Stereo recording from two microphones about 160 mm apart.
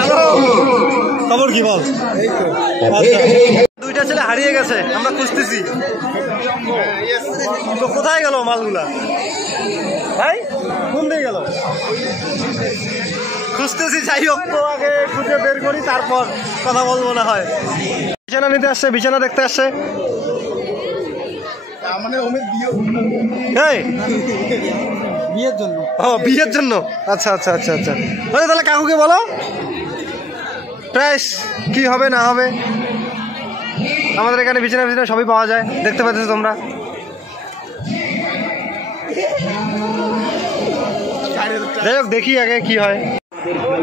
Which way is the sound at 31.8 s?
15° right (ahead or behind).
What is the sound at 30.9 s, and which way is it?
A man's voice, 5° right (ahead or behind).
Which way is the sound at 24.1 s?
20° left (ahead or behind).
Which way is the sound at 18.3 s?
20° left (ahead or behind).